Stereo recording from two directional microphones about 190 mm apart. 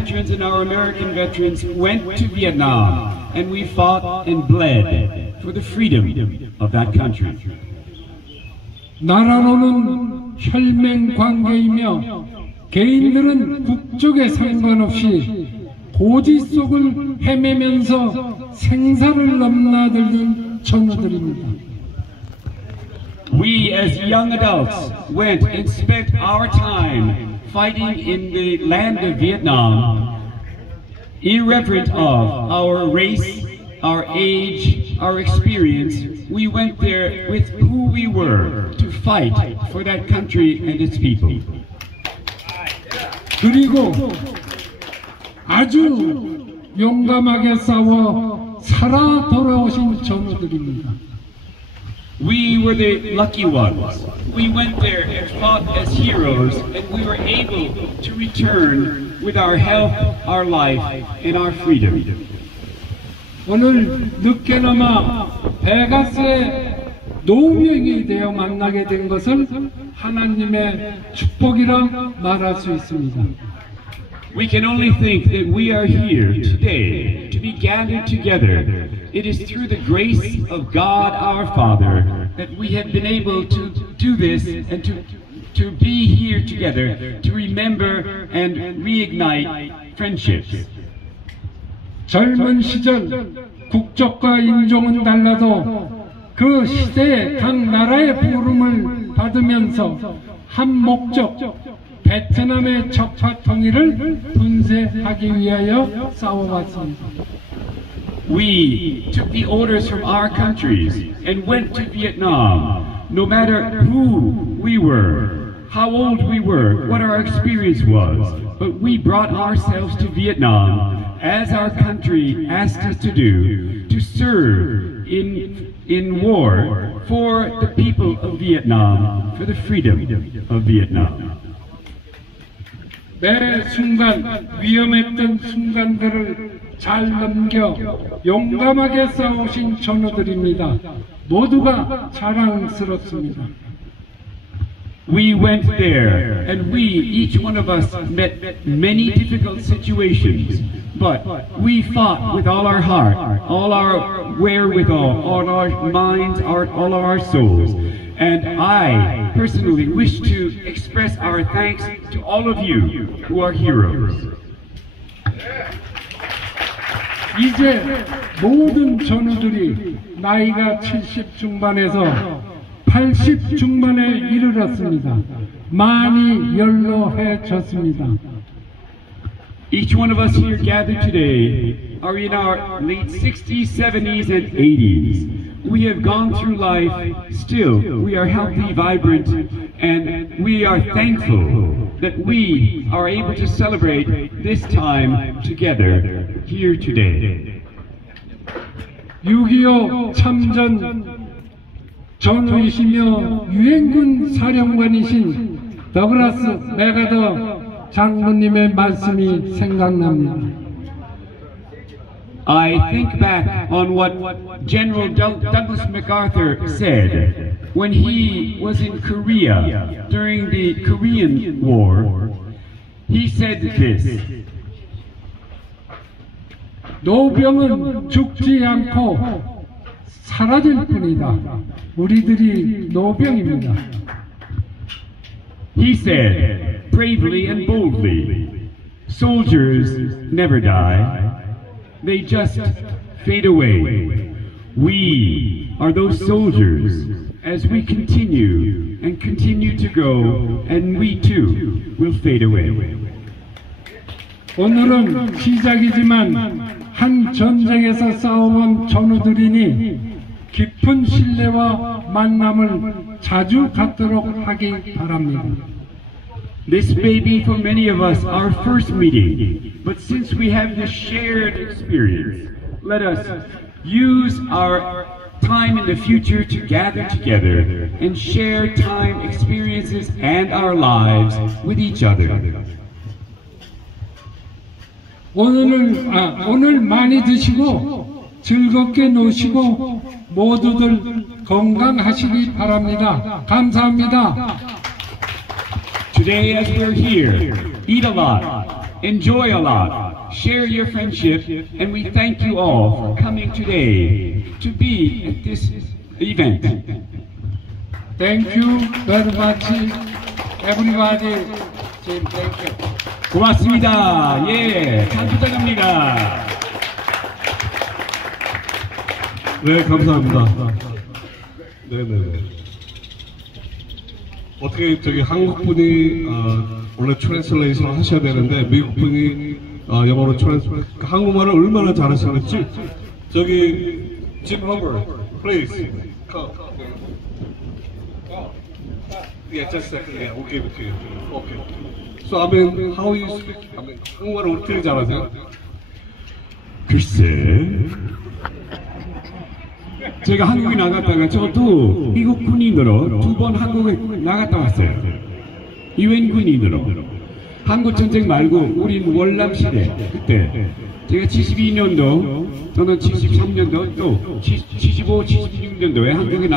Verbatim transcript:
Veterans and our American veterans went to Vietnam, and we fought and bled for the freedom of that country. 나라로는 혈맹 관계이며 개인들은 국적에 상관없이 고지 속을 헤매면서 생사를 넘나들던 전우들입니다. We as young adults went and spent our time fighting in the land of Vietnam, irreverent of our race, our age, our experience. We went there with who we were to fight for that country and its people. 그리고 아주 용감하게 싸워 살아 돌아오신 전우들입니다. We were the lucky ones. We went there and fought as heroes, and we were able to return with our health, our life, and our freedom. 오늘 늦게나마 베가스의 노무현이 되어 만나게 된 것을 하나님의 축복이라 말할 수 있습니다. We can only think that we are here today to be gathered together. It is through the grace of God our Father that we have been able to do this and to, to be here together, to remember and reignite friendships. 젊은 시절 국적과 인종은 달라도 그 시대의 각 나라의 부름을 받으면서 한 목적, 베트남의 적화 통일을 분쇄하기 위하여 싸워왔습니다. We took the orders from our countries and went to Vietnam. No matter who we were, how old we were, what our experience was, but we brought ourselves to Vietnam as our country asked us to do, to serve in, in war for the people of Vietnam, for the freedom of Vietnam. 매 순간, 위험했던 순간들을 잘 넘겨 용감하게 싸우신 전우들입니다. 모두가 자랑스럽습니다. We went there, and we, each one of us, met many difficult situations, but we fought with all our heart, all our wherewithal, all our minds, our, all of our souls. And I personally wish to express our thanks to all of you who are heroes. 이제 모든 전우들이 나이가 칠십 중반에서 팔십 중반에 이르렀습니다. 많이 연로해졌습니다. Each one of us here gathered today are in our late sixties, seventies, and eighties. We have gone through life, still we are healthy, vibrant, and we are thankful that we are able to celebrate this time together here today. 육이오 참전 전우이시며 유엔군 사령관이신 더글라스 맥아더 장군님의 말씀이 생각납니다. I think back on what General Douglas MacArthur said when he was in Korea during the Korean War. He said this. 노병은 죽지 않고 사라질 뿐이다. 우리들이 노병입니다. He said bravely and boldly, soldiers never die. They just fade away. We are those soldiers as we continue and continue to go, and we too will fade away. 오늘은 시작이지만 한 전쟁에서 싸워온 전우들이니 깊은 신뢰와 만남을 자주 갖도록 하기 바랍니다. This may be for many of us our first meeting, but since we have this shared experience, let us use our time in the future to gather together and share time, experiences, and our lives with each other. 오늘은, 아, 오늘 많이 드시고 즐겁게 노시고 모두들 건강하시기 바랍니다. 감사합니다. Today as we're here, eat a lot, enjoy a lot, share your friendship, and we thank you all for coming today to be at this event. Thank you very much, everybody. Thank you. 고맙습니다. 예, 잘 부탁합니다. 네, 감사합니다. 네네. 어떻게 저기 한국 분이 어, 원래 트랜슬레이션 하셔야 되는데 미국 분이 어, 영어로 트랜스 한국말을 얼마나 잘하시는지 저기 Jim Hubbard, please come. Yeah, just a second. Yeah, okay, okay, okay. So I mean, how you speak? I mean, 한국말을 어떻게 잘하세요? 글쎄. 제가 한국에 나갔다가 저도 미국 군인으로 두 번 한국에 나갔다 왔어요. 유엔 군인으로. 한국 전쟁 말고 우린 월남 시대 그때 제가 칠십이 년도 저는 칠십삼 년도 또 칠십오, 칠십육 년도에 한국에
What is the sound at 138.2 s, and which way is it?
A man's voice, 35° left (ahead or behind).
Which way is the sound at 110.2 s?
25° left (ahead or behind).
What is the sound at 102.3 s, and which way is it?
A man's voice, 35° left (ahead or behind).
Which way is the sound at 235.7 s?
30° left (ahead or behind).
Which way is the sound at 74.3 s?
35° left (ahead or behind).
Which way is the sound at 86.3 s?
30° left (ahead or behind).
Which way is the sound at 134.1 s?
30° left (ahead or behind).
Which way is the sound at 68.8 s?
40° left (ahead or behind).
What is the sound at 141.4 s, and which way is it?
A man's voice, 35° left (ahead or behind).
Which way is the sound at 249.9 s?
30° left (ahead or behind).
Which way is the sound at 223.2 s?
30° left (ahead or behind).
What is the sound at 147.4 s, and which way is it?
A man's voice, 30° left (ahead or behind).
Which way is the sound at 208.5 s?
30° left (ahead or behind).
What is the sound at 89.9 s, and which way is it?
Speech, 35° left (ahead or behind).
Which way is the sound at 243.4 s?
30° left (ahead or behind).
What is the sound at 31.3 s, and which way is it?
A man's voice, 30° left (ahead or behind).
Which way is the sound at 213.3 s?
30° left (ahead or behind).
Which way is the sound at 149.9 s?
30° left (ahead or behind).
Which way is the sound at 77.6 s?
35° left (ahead or behind).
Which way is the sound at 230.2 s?
30° left (ahead or behind).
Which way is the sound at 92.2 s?
35° left (ahead or behind).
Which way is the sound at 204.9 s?
25° left (ahead or behind).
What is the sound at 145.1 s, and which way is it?
A man's voice, 35° left (ahead or behind).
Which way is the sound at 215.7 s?
35° left (ahead or behind).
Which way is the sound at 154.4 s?
30° left (ahead or behind).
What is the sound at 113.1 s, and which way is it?
A man's voice, 30° left (ahead or behind).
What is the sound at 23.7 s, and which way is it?
A man's voice, 30° left (ahead or behind).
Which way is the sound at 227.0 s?
30° left (ahead or behind).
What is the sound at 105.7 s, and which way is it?
A man's voice, 30° left (ahead or behind).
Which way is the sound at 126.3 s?
30° left (ahead or behind).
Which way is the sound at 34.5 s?
30° left (ahead or behind).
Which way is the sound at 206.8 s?
25° left (ahead or behind).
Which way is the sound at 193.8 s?
30° left (ahead or behind).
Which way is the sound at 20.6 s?
30° left (ahead or behind).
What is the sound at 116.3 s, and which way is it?
A man's voice, 30° left (ahead or behind).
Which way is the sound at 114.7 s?
30° left (ahead or behind).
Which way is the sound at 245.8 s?
30° left (ahead or behind).